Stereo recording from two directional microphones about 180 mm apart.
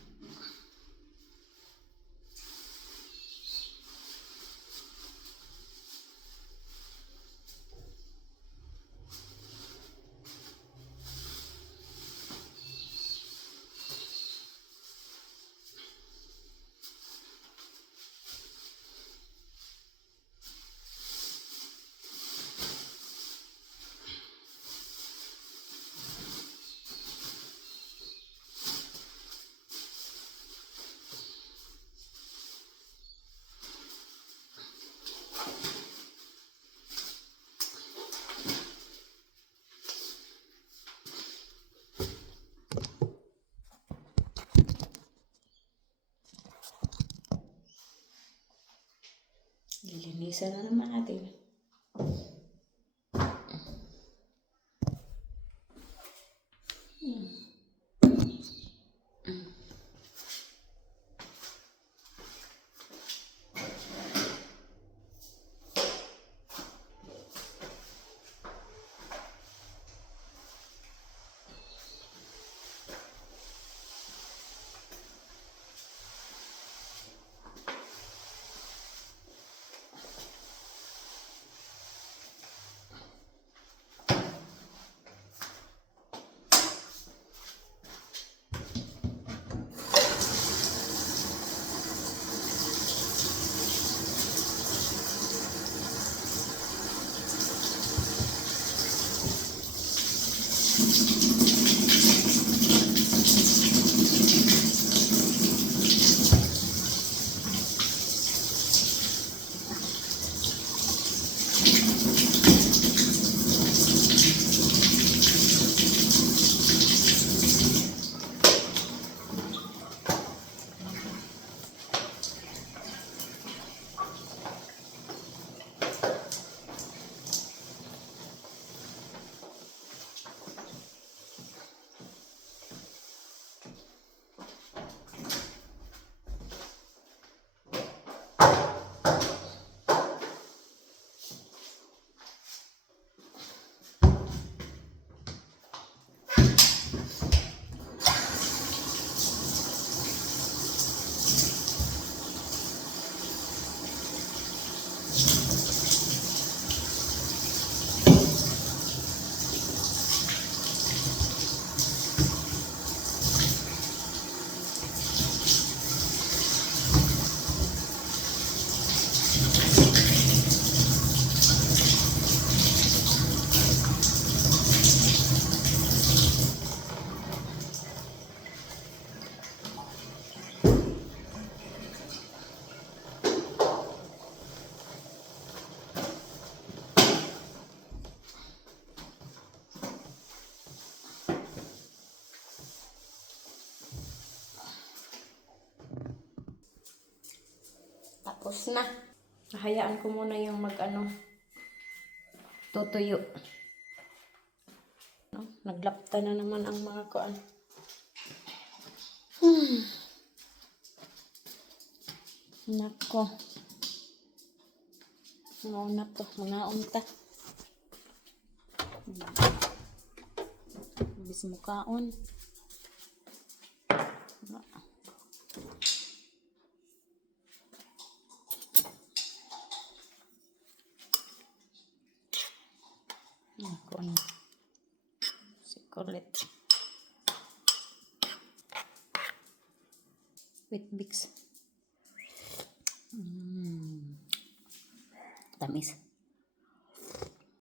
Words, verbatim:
Lilinisan na naman natin. Hmm. Tapos na. Hayaan ko muna yung mag ano, tutuyo. No? Naglapta na naman ang mga kuan. Hmm. Nako. Mauna to. Manaon ta. Bis mo kaon. Ako na. Si Colette. With Bix. Mm. Tamis.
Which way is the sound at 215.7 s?
15° left (ahead or behind).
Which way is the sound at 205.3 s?
5° left (ahead or behind).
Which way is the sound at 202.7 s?
5° right (ahead or behind).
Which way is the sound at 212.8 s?
25° left (ahead or behind).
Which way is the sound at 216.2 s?
20° left (ahead or behind).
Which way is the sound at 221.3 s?
Centre (ahead or behind).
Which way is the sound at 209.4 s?
25° left (ahead or behind).